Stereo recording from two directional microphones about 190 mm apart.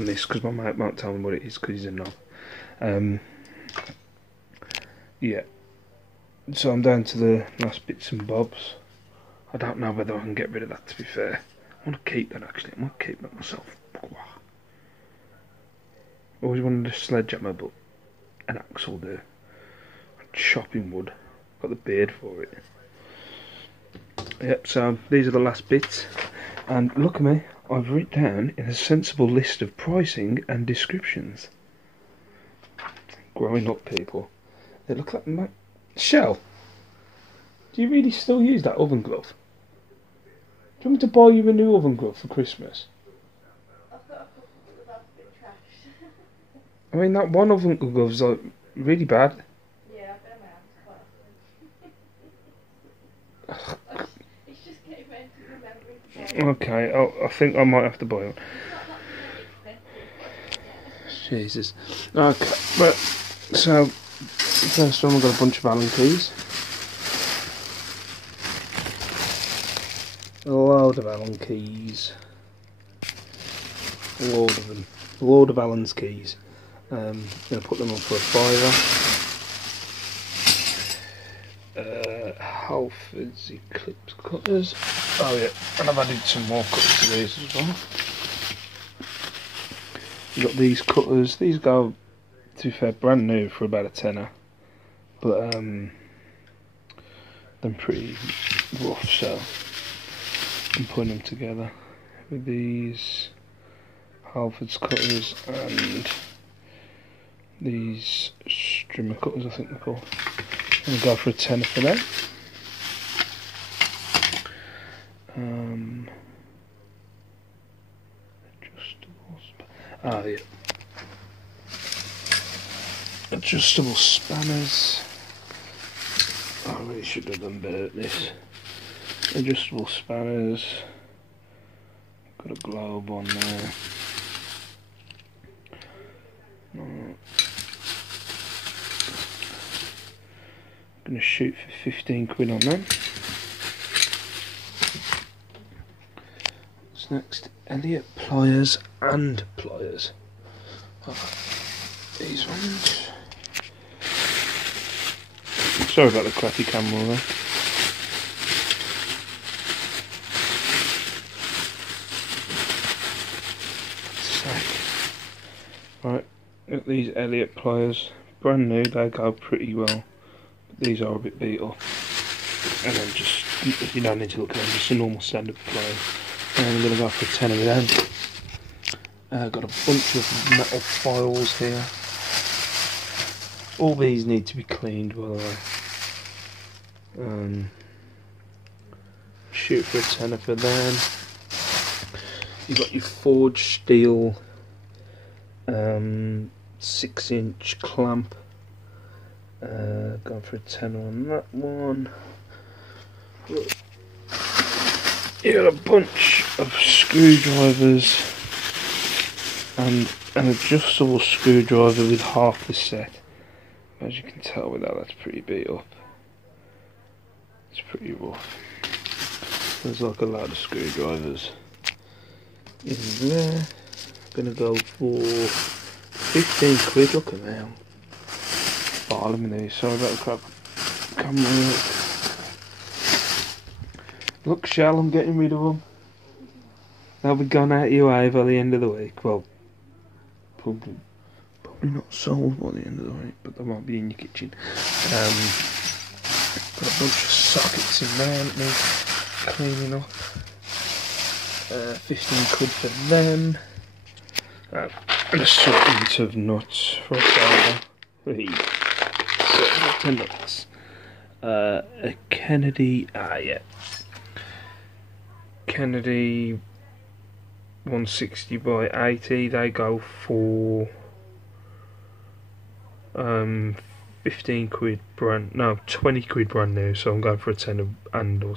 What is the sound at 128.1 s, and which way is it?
Speech, 5° right (ahead or behind).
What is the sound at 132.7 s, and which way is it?
Speech, 10° right (ahead or behind).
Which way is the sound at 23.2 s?
20° right (ahead or behind).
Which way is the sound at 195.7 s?
25° left (ahead or behind).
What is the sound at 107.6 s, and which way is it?
Speech, centre (ahead or behind).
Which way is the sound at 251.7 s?
25° left (ahead or behind).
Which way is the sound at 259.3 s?
10° left (ahead or behind).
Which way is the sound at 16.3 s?
5° right (ahead or behind).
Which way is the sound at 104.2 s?
Centre (ahead or behind).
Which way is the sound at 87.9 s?
15° right (ahead or behind).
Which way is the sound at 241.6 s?
10° left (ahead or behind).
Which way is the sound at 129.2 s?
5° right (ahead or behind).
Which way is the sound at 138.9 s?
15° right (ahead or behind).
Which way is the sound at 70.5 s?
15° left (ahead or behind).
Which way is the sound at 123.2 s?
40° left (ahead or behind).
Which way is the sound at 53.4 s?
25° left (ahead or behind).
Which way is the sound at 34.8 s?
15° left (ahead or behind).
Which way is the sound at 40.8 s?
25° left (ahead or behind).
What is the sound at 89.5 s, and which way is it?
Speech, 5° left (ahead or behind).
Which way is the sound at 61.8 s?
30° left (ahead or behind).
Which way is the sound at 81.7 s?
Centre (ahead or behind).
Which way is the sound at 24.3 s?
5° right (ahead or behind).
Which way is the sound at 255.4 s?
Centre (ahead or behind).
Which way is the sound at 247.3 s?
15° left (ahead or behind).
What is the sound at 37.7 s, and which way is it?
Speech, 25° left (ahead or behind).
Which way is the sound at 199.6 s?
25° left (ahead or behind).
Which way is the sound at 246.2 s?
25° left (ahead or behind).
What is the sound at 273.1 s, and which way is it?
Speech, 5° left (ahead or behind).